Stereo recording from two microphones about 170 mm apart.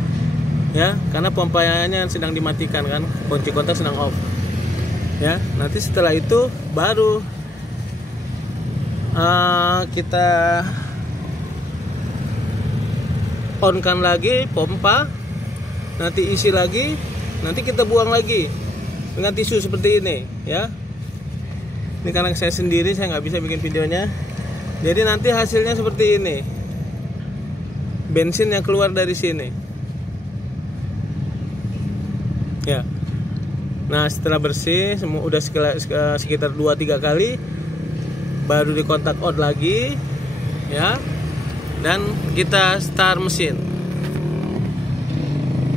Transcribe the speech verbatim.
ya, karena pompanya sedang dimatikan kan, kunci kontak sedang off ya. Nanti setelah itu baru uh, kita on-kan lagi pompa, nanti isi lagi, nanti kita buang lagi dengan tisu seperti ini ya. Ini karena saya sendiri, saya nggak bisa bikin videonya, jadi nanti hasilnya seperti ini, bensin yang keluar dari sini ya. Nah setelah bersih semua udah sekitar dua tiga kali, baru di kontak on lagi ya, dan kita start mesin.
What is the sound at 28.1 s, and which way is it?
Speech, 15° left (ahead or behind).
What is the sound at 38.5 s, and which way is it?
Speech, 15° left (ahead or behind).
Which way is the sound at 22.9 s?
15° left (ahead or behind).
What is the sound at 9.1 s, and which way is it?
Speech, 15° left (ahead or behind).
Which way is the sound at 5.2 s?
15° left (ahead or behind).